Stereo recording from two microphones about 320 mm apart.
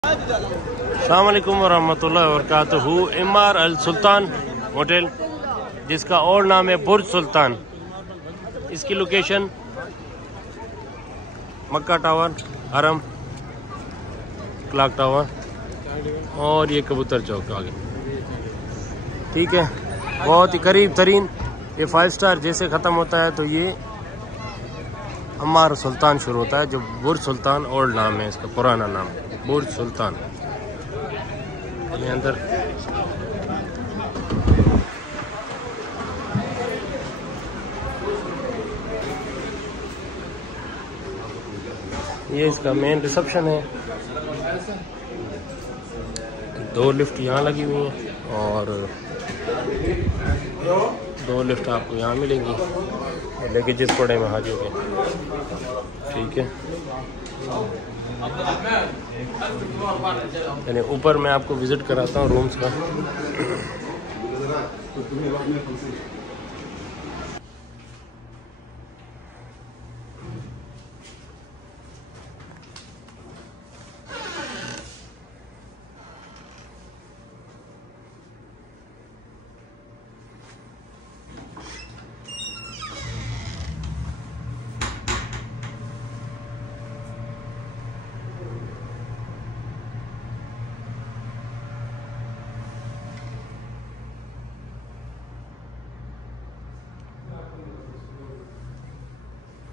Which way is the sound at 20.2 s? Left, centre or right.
Centre.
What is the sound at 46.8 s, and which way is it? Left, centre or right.
A man's voice, centre.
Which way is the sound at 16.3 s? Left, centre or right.
Centre.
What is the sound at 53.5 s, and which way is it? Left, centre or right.
A man's voice, centre.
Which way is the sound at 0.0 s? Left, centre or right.
Right.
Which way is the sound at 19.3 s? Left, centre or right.
Centre.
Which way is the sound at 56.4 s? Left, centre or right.
Centre.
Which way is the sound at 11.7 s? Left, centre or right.
Centre.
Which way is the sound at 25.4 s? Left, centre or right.
Centre.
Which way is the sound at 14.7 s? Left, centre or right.
Centre.